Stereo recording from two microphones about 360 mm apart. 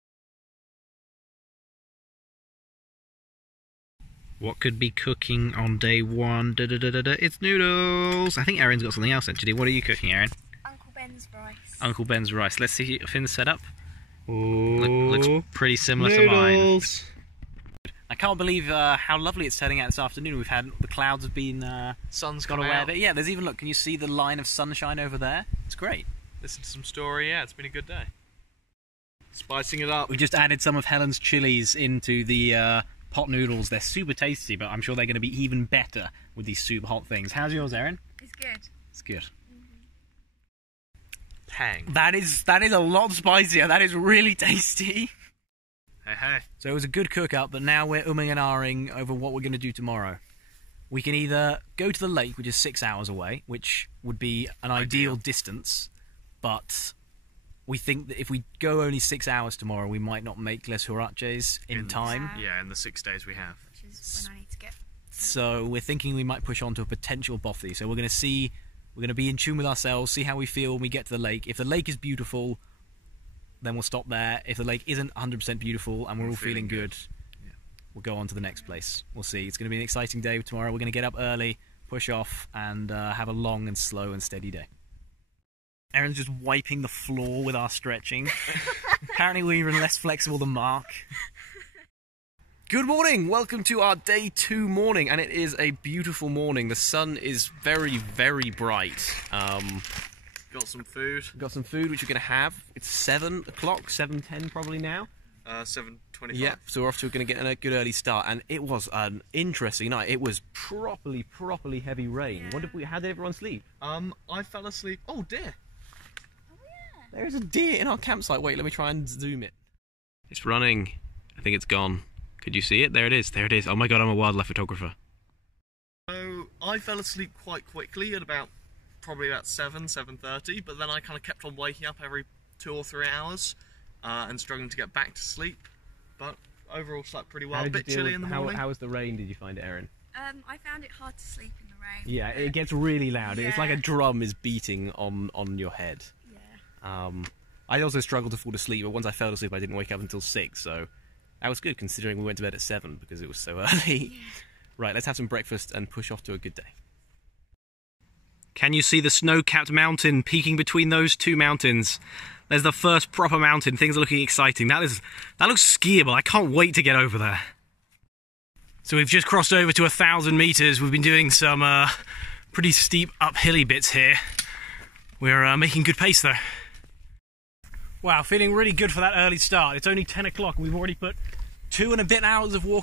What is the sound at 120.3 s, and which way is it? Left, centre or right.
Speech, centre.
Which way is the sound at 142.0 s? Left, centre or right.
Centre.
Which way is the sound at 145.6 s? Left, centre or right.
Centre.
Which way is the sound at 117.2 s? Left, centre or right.
Centre.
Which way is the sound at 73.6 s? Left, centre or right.
Centre.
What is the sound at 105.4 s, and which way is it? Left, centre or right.
Speech, centre.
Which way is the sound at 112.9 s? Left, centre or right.
Centre.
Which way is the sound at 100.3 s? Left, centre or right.
Centre.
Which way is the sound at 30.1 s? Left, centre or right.
Centre.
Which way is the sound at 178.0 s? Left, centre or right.
Centre.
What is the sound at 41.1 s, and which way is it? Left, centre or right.
Speech, centre.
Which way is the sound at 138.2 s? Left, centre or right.
Centre.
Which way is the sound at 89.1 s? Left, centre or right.
Centre.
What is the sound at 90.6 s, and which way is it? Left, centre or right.
Speech, centre.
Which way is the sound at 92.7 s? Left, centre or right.
Centre.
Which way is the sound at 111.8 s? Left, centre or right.
Right.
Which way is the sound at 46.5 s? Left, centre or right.
Centre.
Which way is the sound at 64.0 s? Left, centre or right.
Centre.